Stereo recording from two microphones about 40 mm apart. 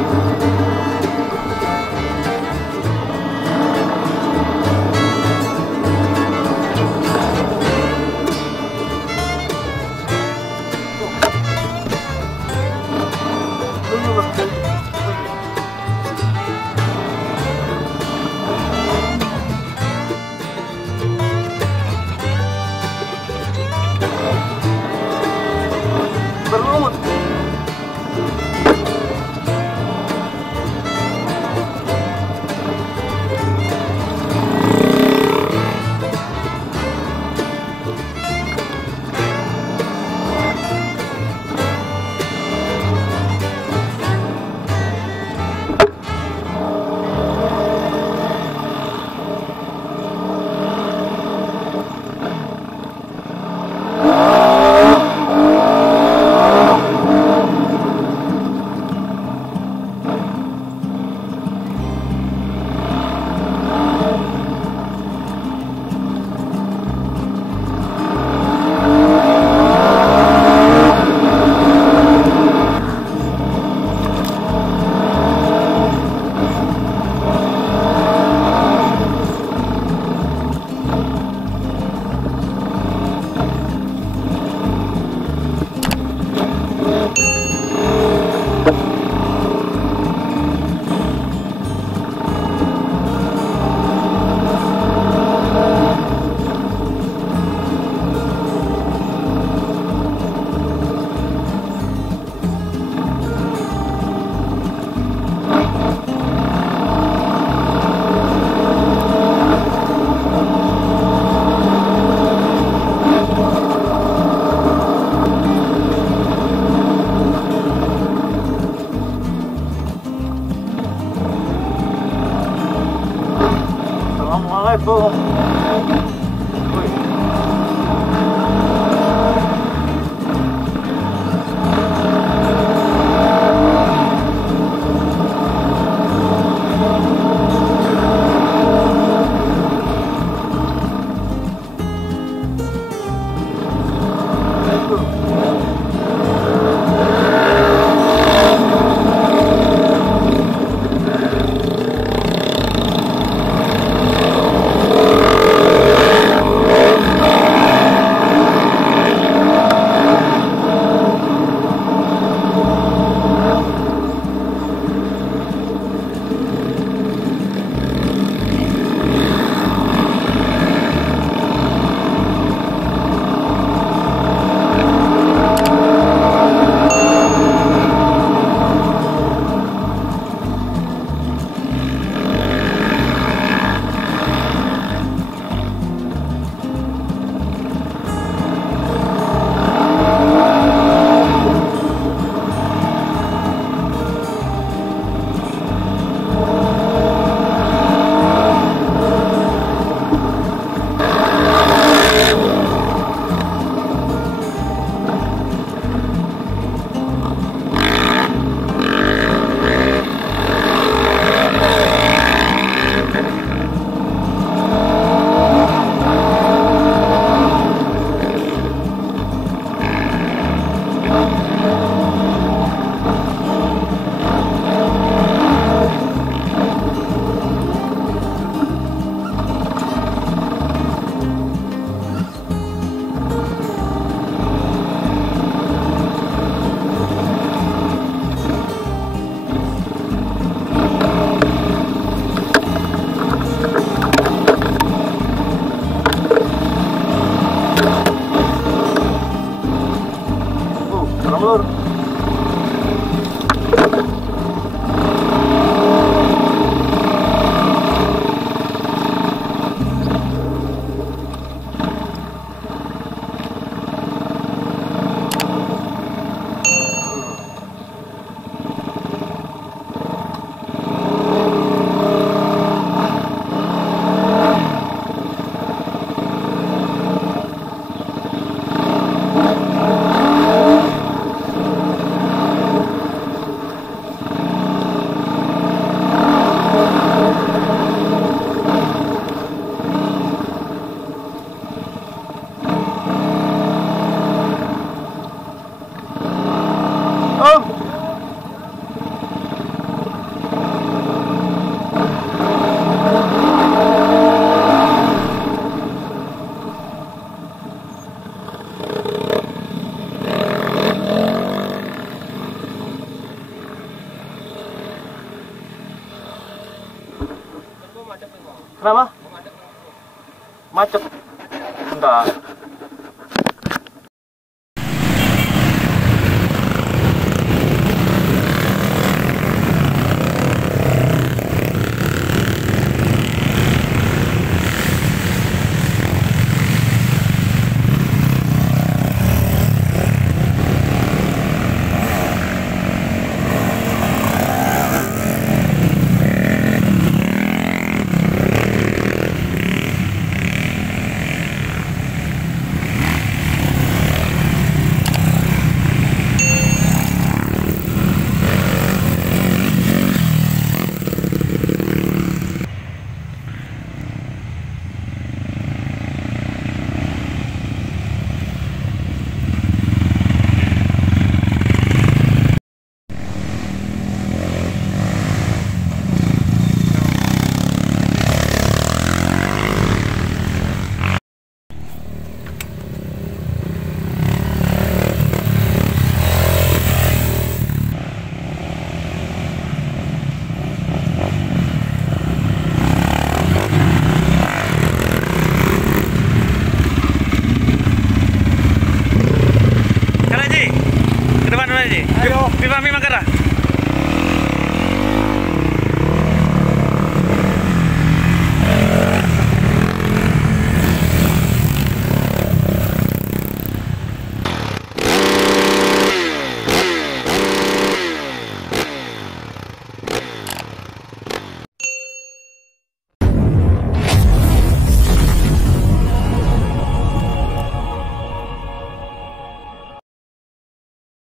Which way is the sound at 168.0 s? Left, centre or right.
Right.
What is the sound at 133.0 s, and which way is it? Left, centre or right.
Vehicle, right.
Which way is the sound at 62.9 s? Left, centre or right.
Right.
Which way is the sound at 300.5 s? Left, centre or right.
Right.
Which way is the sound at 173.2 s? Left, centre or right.
Right.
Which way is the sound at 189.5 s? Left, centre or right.
Right.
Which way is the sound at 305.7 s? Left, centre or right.
Right.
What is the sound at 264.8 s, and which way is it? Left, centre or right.
Vehicle, right.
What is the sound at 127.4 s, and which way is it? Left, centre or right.
Music, right.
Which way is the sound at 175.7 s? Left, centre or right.
Right.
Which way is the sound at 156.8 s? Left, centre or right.
Right.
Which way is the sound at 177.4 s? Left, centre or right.
Centre.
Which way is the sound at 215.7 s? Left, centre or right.
Right.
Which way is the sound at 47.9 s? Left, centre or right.
Right.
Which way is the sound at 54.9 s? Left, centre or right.
Right.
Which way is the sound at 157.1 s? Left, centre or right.
Right.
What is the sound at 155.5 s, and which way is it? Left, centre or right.
Vehicle, right.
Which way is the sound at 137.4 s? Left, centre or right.
Centre.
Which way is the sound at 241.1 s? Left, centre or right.
Right.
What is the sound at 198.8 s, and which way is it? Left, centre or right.
Music, centre.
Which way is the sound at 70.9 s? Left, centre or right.
Right.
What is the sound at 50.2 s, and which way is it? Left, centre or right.
Vehicle, right.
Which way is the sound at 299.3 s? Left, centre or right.
Right.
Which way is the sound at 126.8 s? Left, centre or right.
Right.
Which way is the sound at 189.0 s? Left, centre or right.
Centre.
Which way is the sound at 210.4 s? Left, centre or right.
Right.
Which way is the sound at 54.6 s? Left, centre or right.
Centre.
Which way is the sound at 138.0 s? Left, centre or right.
Right.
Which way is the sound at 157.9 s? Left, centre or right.
Right.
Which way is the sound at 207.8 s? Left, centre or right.
Right.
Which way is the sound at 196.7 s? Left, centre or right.
Right.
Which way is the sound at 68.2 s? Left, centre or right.
Right.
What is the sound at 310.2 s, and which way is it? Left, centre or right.
Roar, right.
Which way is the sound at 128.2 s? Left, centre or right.
Right.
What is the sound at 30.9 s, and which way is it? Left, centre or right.
Music, centre.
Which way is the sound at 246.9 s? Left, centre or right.
Right.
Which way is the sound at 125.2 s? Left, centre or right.
Right.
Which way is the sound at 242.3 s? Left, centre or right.
Right.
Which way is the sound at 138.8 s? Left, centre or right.
Right.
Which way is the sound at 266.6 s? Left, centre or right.
Centre.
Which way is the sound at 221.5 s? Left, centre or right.
Right.